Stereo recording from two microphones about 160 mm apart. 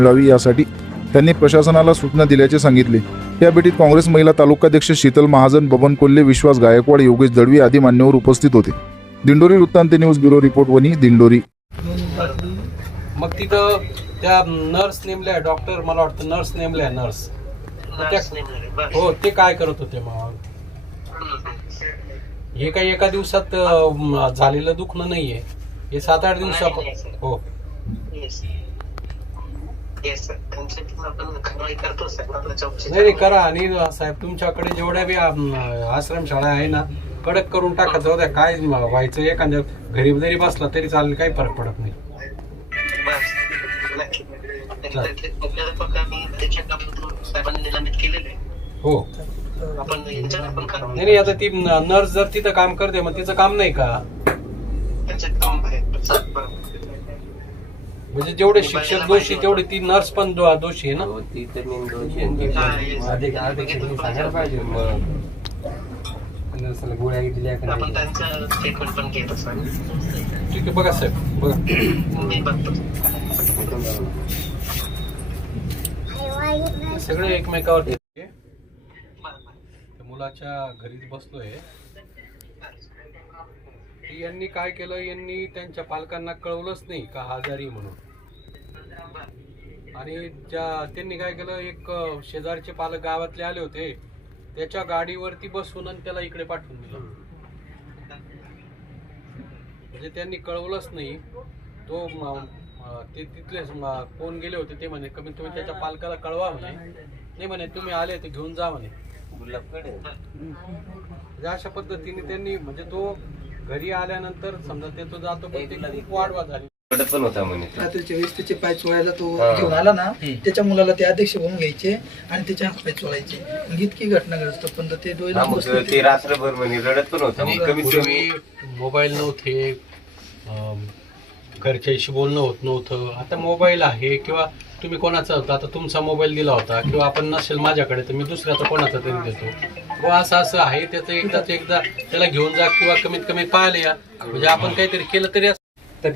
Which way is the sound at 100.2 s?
35° right (ahead or behind).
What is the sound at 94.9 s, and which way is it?
Speech, 30° right (ahead or behind).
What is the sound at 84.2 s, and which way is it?
Speech, 30° right (ahead or behind).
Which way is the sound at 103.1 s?
35° right (ahead or behind).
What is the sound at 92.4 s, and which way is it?
Speech, 30° right (ahead or behind).